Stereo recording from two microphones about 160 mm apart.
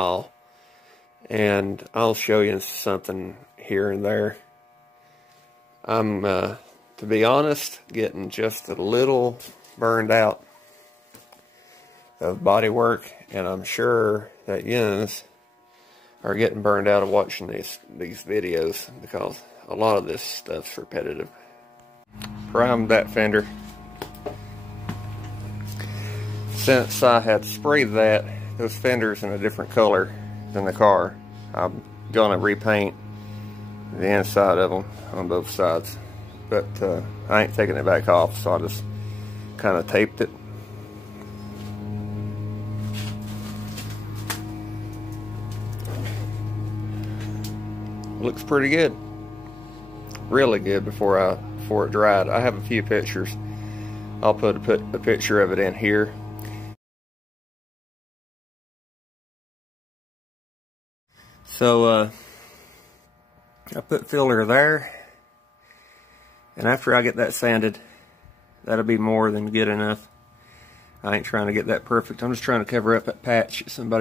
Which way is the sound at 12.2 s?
15° left (ahead or behind).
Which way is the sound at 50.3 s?
10° left (ahead or behind).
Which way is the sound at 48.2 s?
Centre (ahead or behind).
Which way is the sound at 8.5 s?
15° left (ahead or behind).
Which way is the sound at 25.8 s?
20° left (ahead or behind).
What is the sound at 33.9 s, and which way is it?
Speech, 5° left (ahead or behind).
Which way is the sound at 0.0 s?
5° left (ahead or behind).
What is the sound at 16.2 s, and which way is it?
Speech, centre (ahead or behind).